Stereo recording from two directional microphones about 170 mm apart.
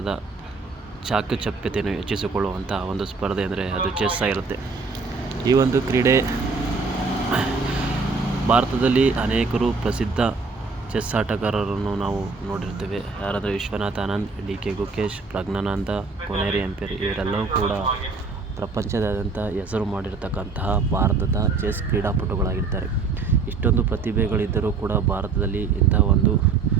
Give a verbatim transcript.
ಚಾಕಚಕ್ಯತೆಯನ್ನು ಹೆಚ್ಚಿಸಿಕೊಳ್ಳುವಂಥ ಒಂದು ಸ್ಪರ್ಧೆ ಅಂದರೆ ಅದು ಚೆಸ್ ಆಗಿರುತ್ತೆ. ಈ ಒಂದು ಕ್ರೀಡೆ ಭಾರತದಲ್ಲಿ ಅನೇಕರು ಪ್ರಸಿದ್ಧ ಚೆಸ್ ಆಟಗಾರರನ್ನು ನಾವು ನೋಡಿರ್ತೇವೆ. ಯಾರಾದರೆ Vishwanath Anand, D K Gukesh, Praggnanandhaa, ಕೊನೇರಿ empire ಇವರೆಲ್ಲವೂ ಕೂಡ ಪ್ರಪಂಚದಾದ್ಯಂತ ಹೆಸರು ಮಾಡಿರ್ತಕ್ಕಂತಹ ಭಾರತದ ಚೆಸ್ ಕ್ರೀಡಾಪಟುಗಳಾಗಿರ್ತಾರೆ. ಇಷ್ಟೊಂದು ಪ್ರತಿಭೆಗಳಿದ್ದರೂ ಕೂಡ ಭಾರತದಲ್ಲಿ ಇಂಥ ಒಂದು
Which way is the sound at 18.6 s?
20° right (ahead or behind).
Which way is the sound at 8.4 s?
10° right (ahead or behind).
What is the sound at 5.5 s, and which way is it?
Speech, 20° right (ahead or behind).